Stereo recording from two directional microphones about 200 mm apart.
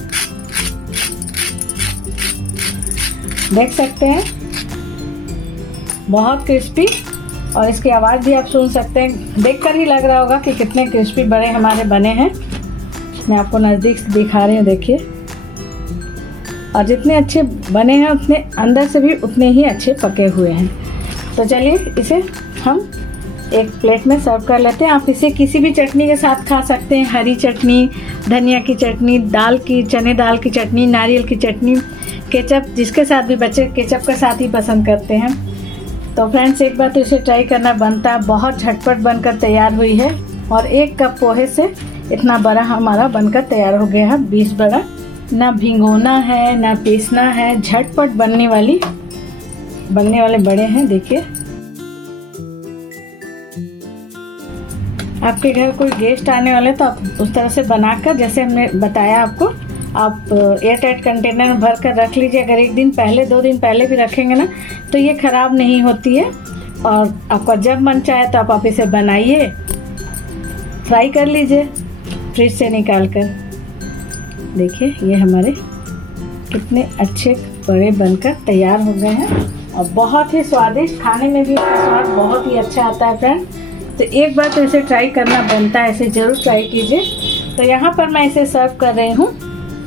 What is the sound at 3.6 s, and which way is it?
A woman's voice, 35° left (ahead or behind).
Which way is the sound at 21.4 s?
30° left (ahead or behind).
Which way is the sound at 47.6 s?
25° left (ahead or behind).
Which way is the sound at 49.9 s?
35° left (ahead or behind).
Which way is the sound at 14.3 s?
15° left (ahead or behind).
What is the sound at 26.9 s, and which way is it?
A woman's voice, 5° left (ahead or behind).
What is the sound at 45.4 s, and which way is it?
A woman's voice, 20° left (ahead or behind).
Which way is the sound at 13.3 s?
25° left (ahead or behind).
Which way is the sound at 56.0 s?
35° left (ahead or behind).